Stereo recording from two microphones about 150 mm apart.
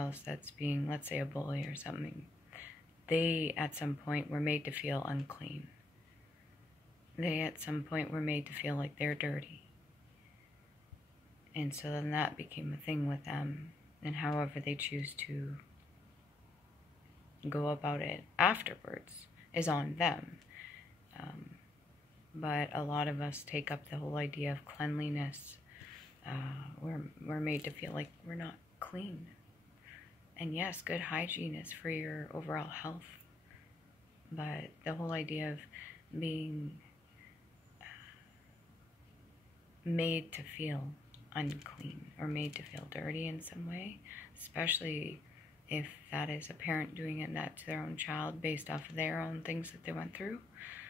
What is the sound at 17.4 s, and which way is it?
Speech, 20° left (ahead or behind).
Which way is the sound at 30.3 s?
10° right (ahead or behind).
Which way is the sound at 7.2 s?
10° right (ahead or behind).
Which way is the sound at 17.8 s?
5° right (ahead or behind).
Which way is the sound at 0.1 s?
5° right (ahead or behind).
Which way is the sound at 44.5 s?
10° right (ahead or behind).